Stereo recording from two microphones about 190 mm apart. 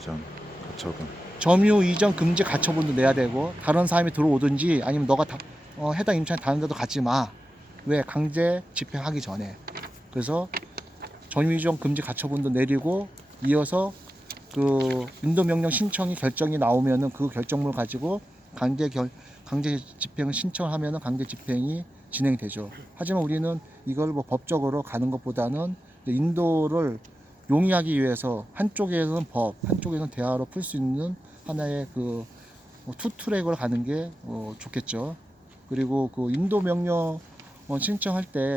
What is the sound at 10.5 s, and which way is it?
Vehicle, 55° right (ahead or behind).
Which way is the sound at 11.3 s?
10° right (ahead or behind).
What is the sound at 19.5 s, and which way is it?
Speech, 5° right (ahead or behind).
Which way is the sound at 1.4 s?
5° right (ahead or behind).